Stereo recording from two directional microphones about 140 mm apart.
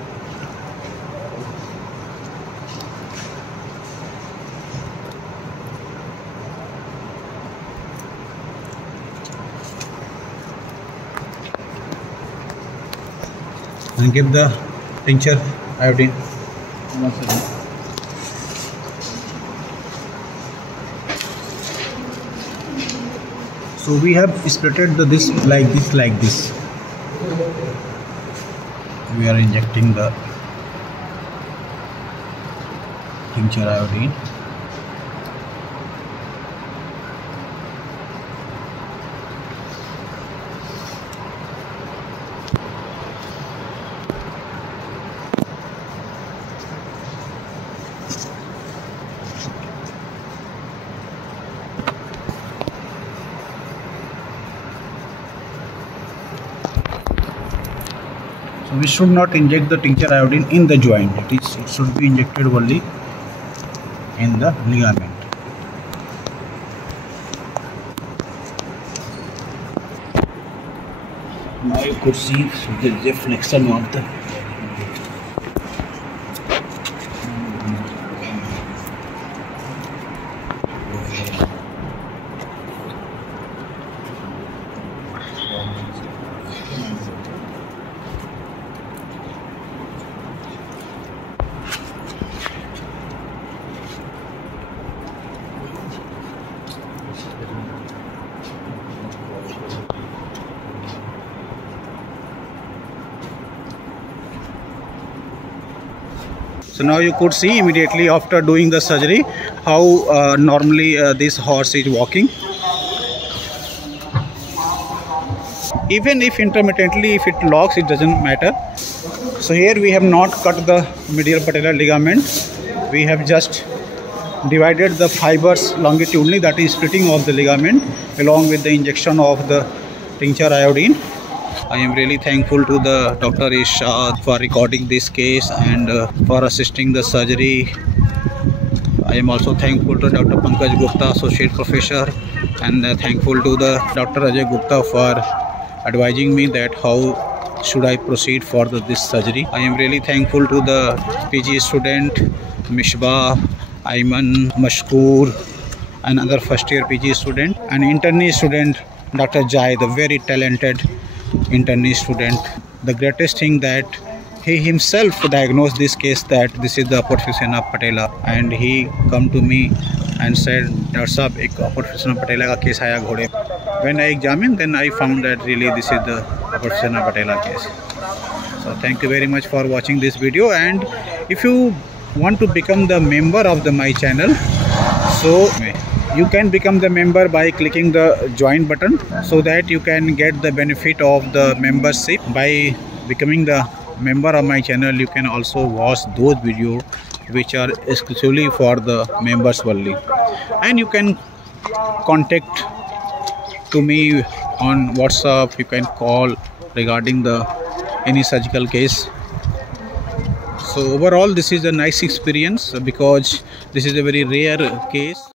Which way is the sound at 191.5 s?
Centre (ahead or behind).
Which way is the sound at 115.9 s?
5° right (ahead or behind).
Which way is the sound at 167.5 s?
Centre (ahead or behind).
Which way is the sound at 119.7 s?
5° right (ahead or behind).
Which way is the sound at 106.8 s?
5° right (ahead or behind).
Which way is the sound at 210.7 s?
Centre (ahead or behind).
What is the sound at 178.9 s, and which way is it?
Speech, centre (ahead or behind).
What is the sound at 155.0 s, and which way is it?
Speech, 20° left (ahead or behind).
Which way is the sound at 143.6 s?
Centre (ahead or behind).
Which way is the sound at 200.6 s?
5° right (ahead or behind).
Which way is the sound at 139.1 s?
5° right (ahead or behind).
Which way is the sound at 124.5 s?
10° right (ahead or behind).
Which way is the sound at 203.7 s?
Centre (ahead or behind).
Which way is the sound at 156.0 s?
5° right (ahead or behind).